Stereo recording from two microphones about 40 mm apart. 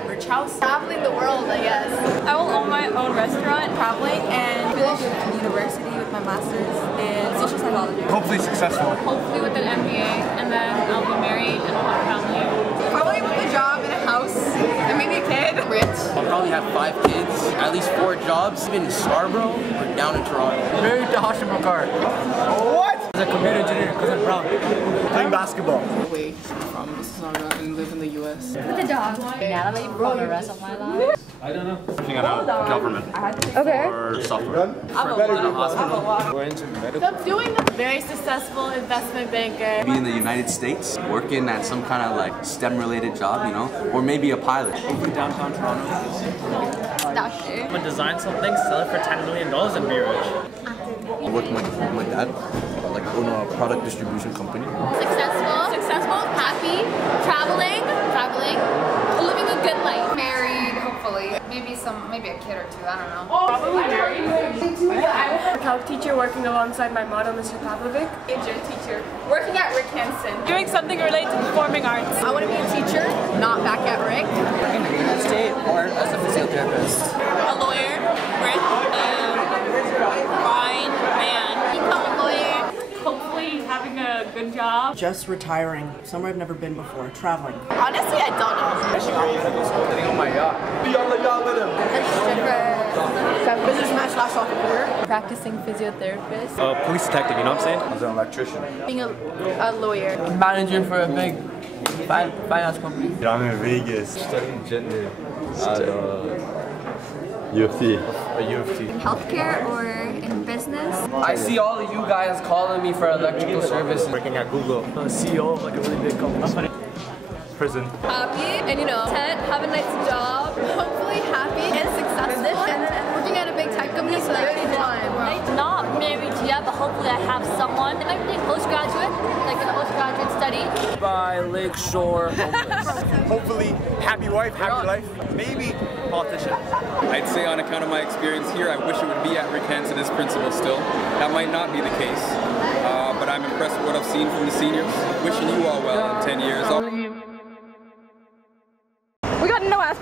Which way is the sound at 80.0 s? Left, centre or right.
Left.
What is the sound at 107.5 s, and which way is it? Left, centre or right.
A man's voice, right.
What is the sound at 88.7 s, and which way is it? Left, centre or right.
A man's voice, centre.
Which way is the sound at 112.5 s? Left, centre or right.
Centre.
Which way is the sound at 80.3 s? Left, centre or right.
Centre.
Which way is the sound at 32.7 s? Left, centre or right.
Centre.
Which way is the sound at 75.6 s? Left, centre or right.
Centre.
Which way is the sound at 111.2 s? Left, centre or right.
Centre.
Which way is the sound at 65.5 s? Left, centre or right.
Centre.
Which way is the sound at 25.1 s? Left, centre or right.
Centre.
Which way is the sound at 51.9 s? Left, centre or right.
Centre.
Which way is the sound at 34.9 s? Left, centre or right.
Left.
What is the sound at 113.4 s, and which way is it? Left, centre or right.
A woman's voice, centre.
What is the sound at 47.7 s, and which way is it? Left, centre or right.
Speech, centre.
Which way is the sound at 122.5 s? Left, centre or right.
Centre.